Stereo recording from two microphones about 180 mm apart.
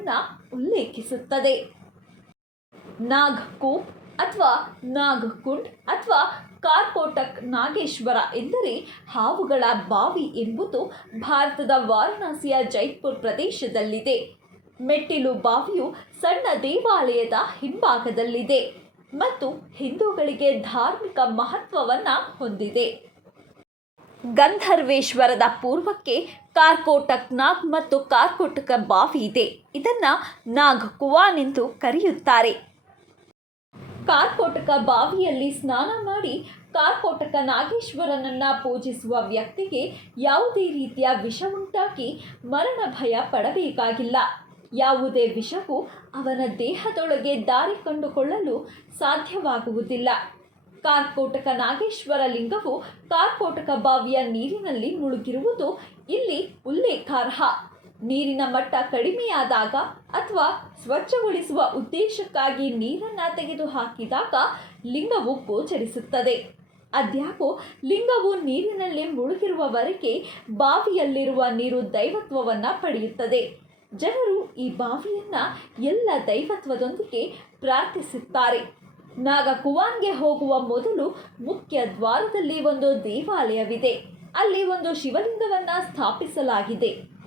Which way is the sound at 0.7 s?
25° right (ahead or behind).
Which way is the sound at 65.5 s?
25° right (ahead or behind).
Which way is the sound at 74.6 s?
25° right (ahead or behind).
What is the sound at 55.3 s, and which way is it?
A woman's voice, 25° right (ahead or behind).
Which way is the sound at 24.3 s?
5° right (ahead or behind).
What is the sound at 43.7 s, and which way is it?
A woman's voice, 25° right (ahead or behind).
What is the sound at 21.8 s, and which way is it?
A woman's voice, 25° right (ahead or behind).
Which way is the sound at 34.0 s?
25° right (ahead or behind).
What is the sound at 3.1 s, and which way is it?
A woman's voice, 25° right (ahead or behind).